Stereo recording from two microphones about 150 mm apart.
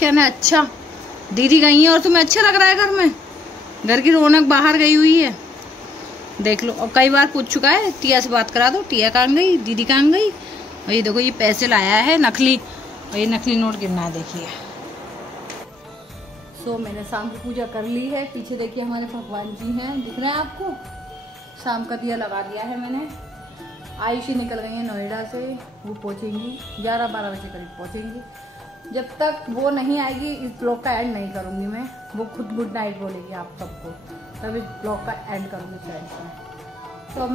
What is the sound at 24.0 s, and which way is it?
A woman's voice, 25° right (ahead or behind).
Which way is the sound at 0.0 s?
15° right (ahead or behind).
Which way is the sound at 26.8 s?
20° right (ahead or behind).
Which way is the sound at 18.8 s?
30° right (ahead or behind).